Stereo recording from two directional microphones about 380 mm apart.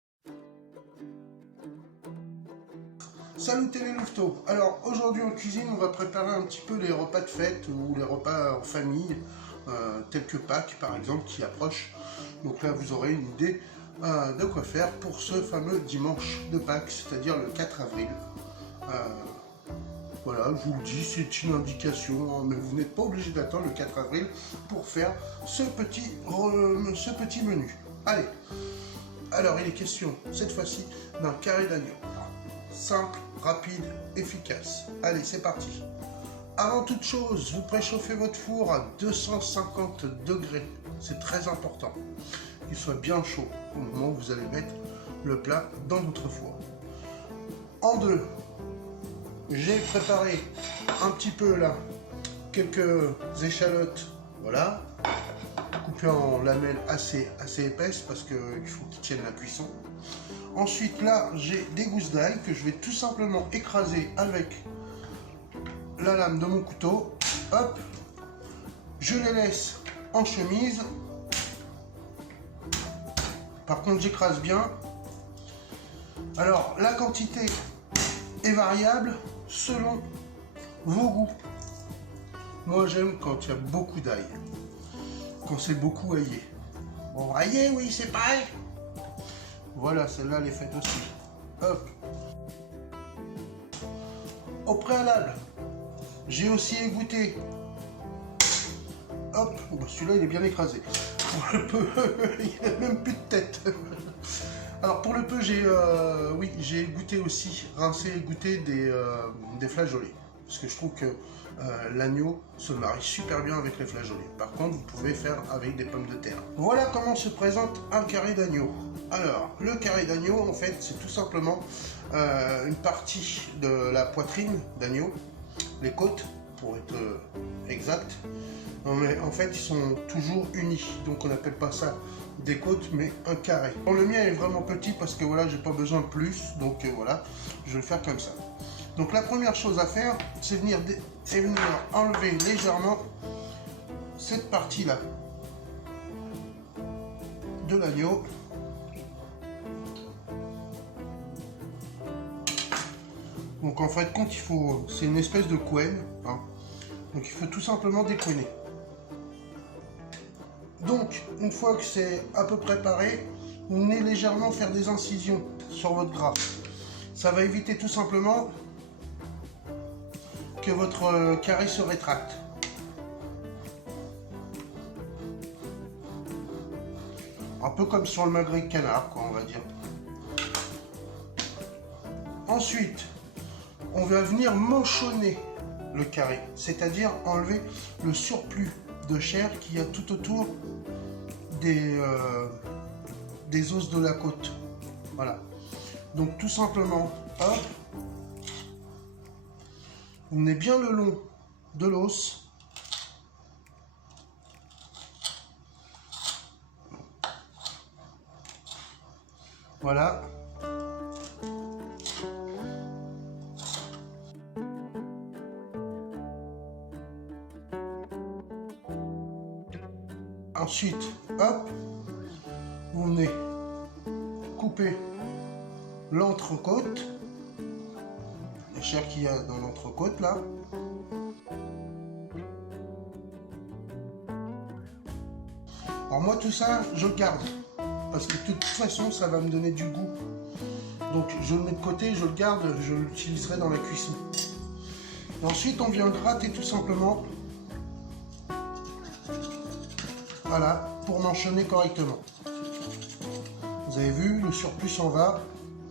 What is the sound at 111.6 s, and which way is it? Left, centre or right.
Speech, right.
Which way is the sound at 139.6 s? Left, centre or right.
Right.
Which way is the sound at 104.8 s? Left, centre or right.
Right.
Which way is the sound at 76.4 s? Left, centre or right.
Right.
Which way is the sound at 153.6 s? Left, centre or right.
Right.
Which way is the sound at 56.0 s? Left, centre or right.
Right.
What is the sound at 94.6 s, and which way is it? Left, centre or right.
Speech, right.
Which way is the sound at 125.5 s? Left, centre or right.
Right.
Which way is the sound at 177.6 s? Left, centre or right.
Right.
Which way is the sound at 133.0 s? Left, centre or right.
Right.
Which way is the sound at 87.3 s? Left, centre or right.
Right.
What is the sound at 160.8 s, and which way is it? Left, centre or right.
Speech, right.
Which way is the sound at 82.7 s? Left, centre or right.
Right.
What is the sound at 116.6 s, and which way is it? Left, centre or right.
Speech, right.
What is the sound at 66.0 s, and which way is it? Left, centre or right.
Speech, right.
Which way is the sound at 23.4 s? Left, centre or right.
Right.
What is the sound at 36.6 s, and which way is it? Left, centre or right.
Speech, right.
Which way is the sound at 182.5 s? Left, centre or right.
Right.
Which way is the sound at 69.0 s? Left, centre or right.
Right.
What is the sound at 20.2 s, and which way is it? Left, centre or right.
Speech, right.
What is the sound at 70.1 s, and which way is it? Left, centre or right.
Speech, right.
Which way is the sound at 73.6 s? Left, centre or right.
Right.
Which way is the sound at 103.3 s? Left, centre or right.
Right.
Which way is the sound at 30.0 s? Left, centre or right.
Right.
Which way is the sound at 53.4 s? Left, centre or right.
Right.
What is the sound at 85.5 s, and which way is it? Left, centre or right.
Speech, right.